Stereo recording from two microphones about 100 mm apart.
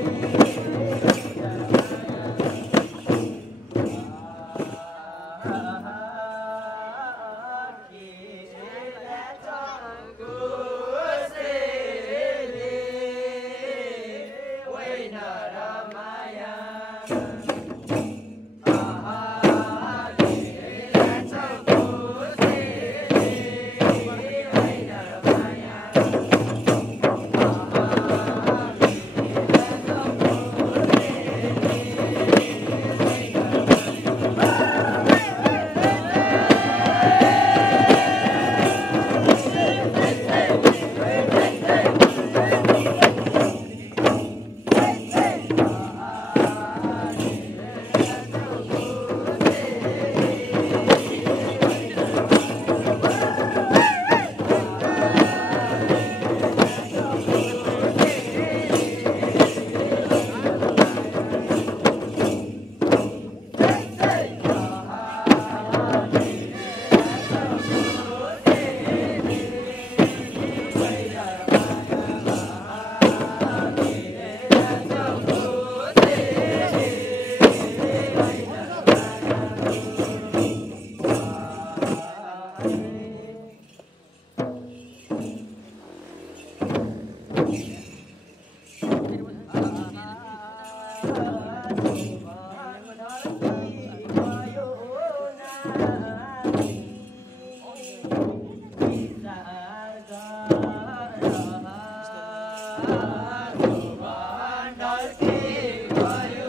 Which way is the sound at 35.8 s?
10° right (ahead or behind).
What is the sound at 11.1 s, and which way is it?
Chant, 5° right (ahead or behind).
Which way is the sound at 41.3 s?
15° left (ahead or behind).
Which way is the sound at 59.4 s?
40° left (ahead or behind).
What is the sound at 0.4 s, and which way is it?
Music, 35° left (ahead or behind).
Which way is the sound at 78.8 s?
5° left (ahead or behind).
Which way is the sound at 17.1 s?
25° left (ahead or behind).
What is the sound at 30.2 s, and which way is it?
Music, 10° right (ahead or behind).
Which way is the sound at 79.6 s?
30° right (ahead or behind).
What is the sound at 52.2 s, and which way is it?
Music, 35° left (ahead or behind).